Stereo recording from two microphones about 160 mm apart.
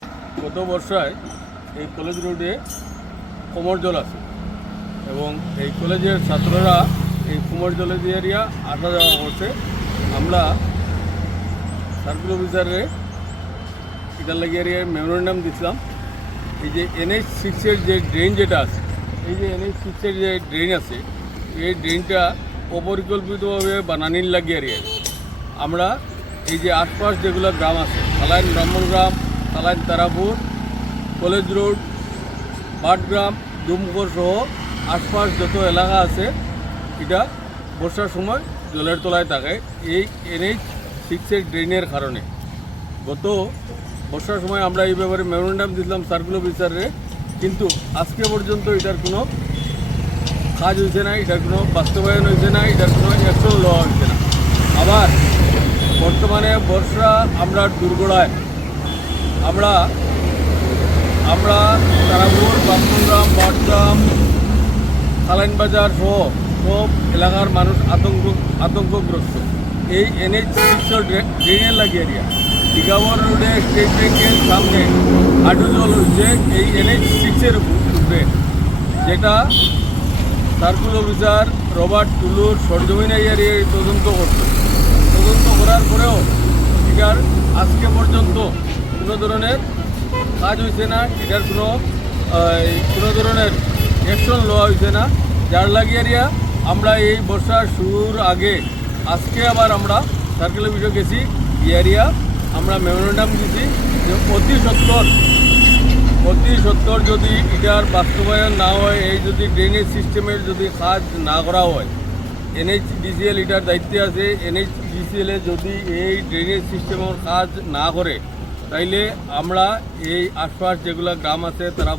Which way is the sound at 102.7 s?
10° right (ahead or behind).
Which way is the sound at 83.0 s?
10° right (ahead or behind).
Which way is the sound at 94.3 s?
10° right (ahead or behind).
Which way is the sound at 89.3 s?
5° right (ahead or behind).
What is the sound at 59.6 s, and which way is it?
Speech, 15° right (ahead or behind).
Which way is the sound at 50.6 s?
10° right (ahead or behind).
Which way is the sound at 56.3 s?
10° right (ahead or behind).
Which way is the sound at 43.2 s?
15° right (ahead or behind).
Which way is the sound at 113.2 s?
10° right (ahead or behind).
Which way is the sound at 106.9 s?
5° right (ahead or behind).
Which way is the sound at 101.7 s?
10° right (ahead or behind).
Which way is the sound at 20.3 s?
5° left (ahead or behind).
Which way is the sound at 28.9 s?
10° right (ahead or behind).